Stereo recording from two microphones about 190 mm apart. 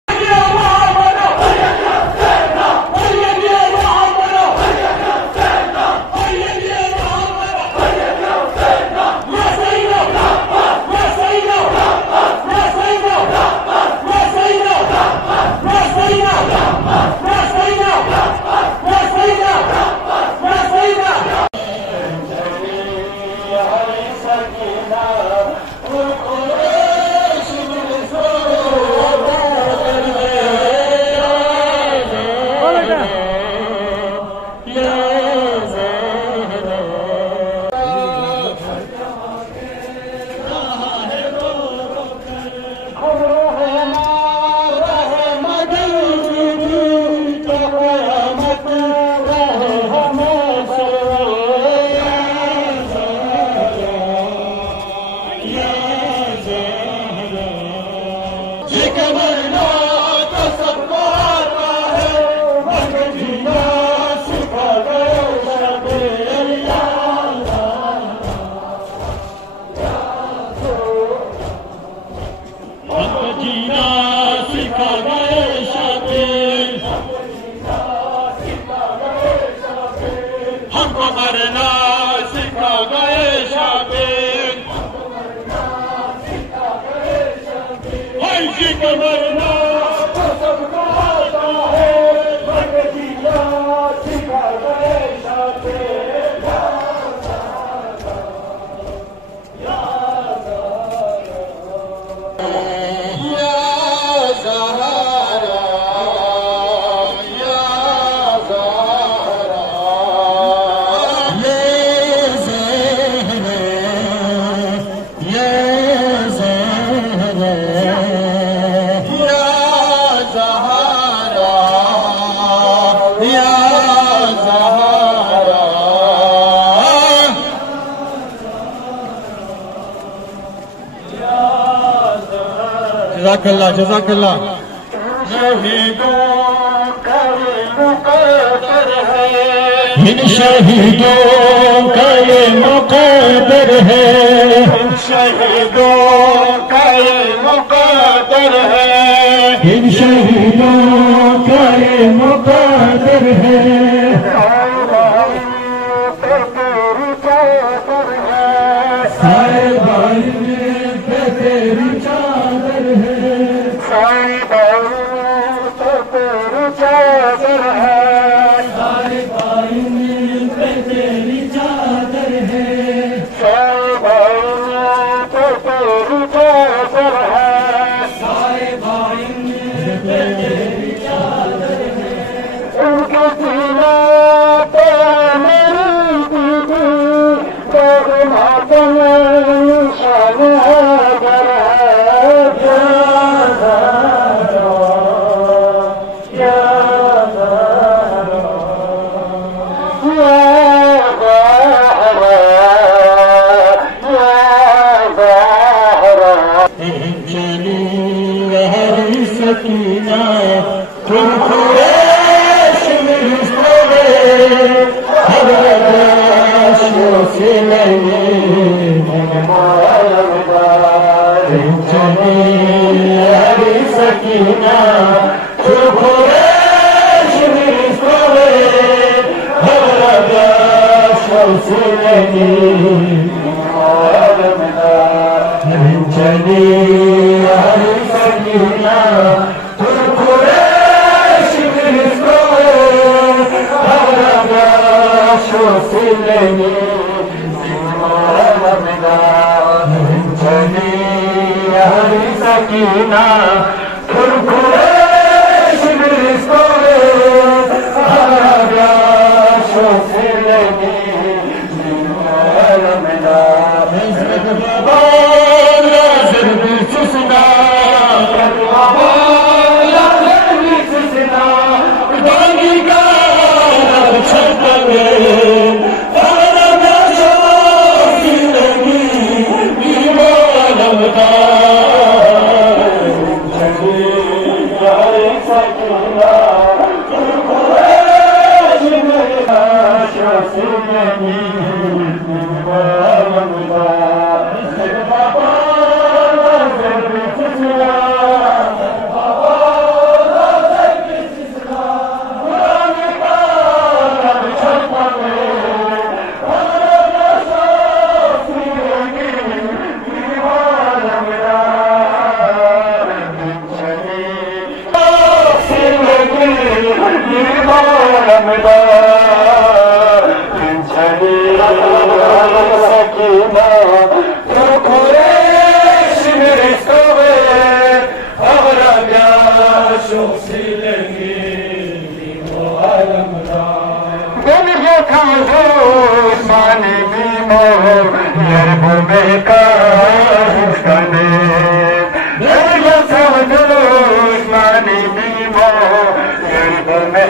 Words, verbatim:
जज़ाकल्लाह जज़ाकल्लाह। शहीदों का ये मुक़द्दर है, इन शहीदों का ये मुक़द्दर है, इन शहीदों का ये मुक़द्दर है, इन शहीदों का ये मुक़द्दर है। सारे भाई में तेरी चादर है, सारे भाई पे तेरी चादर है, सारे भाई पे तेरी चादर है, सारे भाई पे तेरी चादर है, सारे भाई पे तेरी चादर है।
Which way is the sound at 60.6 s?
15° left (ahead or behind).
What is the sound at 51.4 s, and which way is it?
Music, 25° left (ahead or behind).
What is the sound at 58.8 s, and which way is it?
Chant, 20° left (ahead or behind).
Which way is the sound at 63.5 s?
15° left (ahead or behind).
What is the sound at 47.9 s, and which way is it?
Music, 15° left (ahead or behind).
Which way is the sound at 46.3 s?
15° left (ahead or behind).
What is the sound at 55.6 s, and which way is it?
Chant, 15° left (ahead or behind).